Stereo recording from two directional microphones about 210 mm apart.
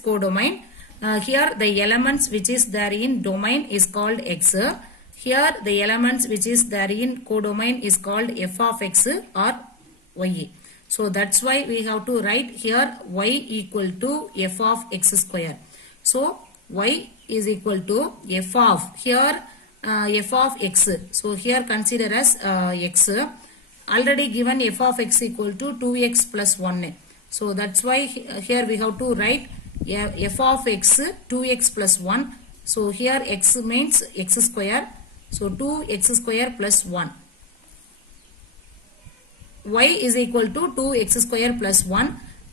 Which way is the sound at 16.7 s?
60° left (ahead or behind).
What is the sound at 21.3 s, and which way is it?
A woman's voice, 60° left (ahead or behind).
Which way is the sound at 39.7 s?
55° left (ahead or behind).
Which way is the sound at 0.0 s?
55° left (ahead or behind).